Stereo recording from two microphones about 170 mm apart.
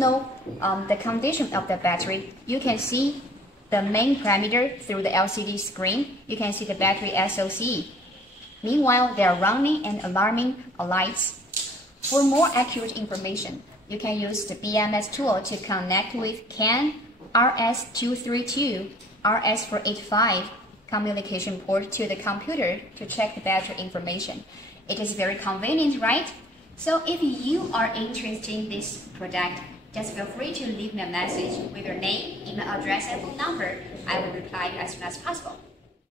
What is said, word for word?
know um, the condition of the battery, you can see the main parameter through the L C D screen. You can see the battery S O C. Meanwhile, there are running and alarming lights. For more accurate information, you can use the B M S tool to connect with C A N R S two thirty-two, R S four eighty-five communication port to the computer to check the battery information. It is very convenient, right? So if you are interested in this product, just feel free to leave me a message with your name, email address, and phone number. I will reply as soon as possible.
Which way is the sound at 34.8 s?
Centre (ahead or behind).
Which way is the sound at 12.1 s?
15° left (ahead or behind).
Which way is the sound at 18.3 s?
20° left (ahead or behind).